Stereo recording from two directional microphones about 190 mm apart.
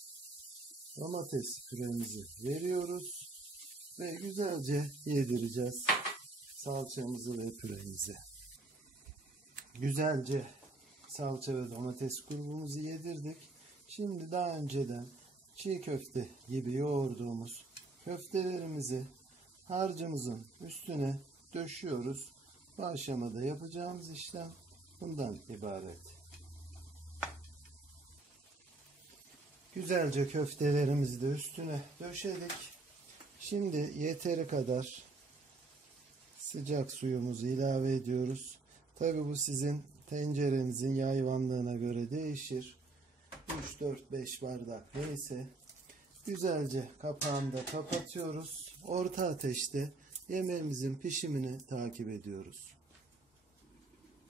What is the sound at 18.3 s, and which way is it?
Speech, 35° right (ahead or behind).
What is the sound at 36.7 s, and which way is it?
Speech, 40° right (ahead or behind).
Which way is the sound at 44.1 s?
45° right (ahead or behind).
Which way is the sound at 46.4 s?
45° right (ahead or behind).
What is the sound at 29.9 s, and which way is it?
Speech, 35° right (ahead or behind).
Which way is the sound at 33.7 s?
40° right (ahead or behind).